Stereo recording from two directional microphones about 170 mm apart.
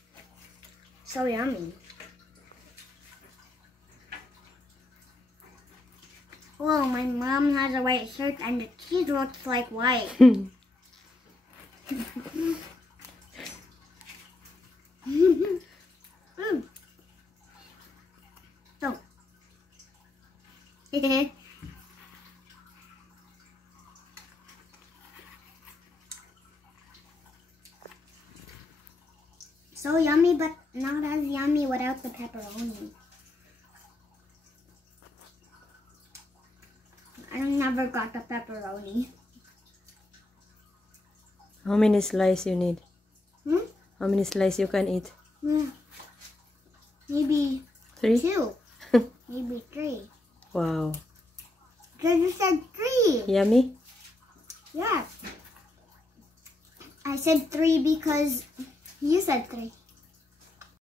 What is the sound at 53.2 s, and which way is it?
Speech, centre (ahead or behind).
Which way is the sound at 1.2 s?
20° right (ahead or behind).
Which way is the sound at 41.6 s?
5° left (ahead or behind).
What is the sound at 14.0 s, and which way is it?
Bathtub, 10° right (ahead or behind).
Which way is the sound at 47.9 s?
Centre (ahead or behind).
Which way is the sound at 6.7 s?
20° right (ahead or behind).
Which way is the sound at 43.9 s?
Centre (ahead or behind).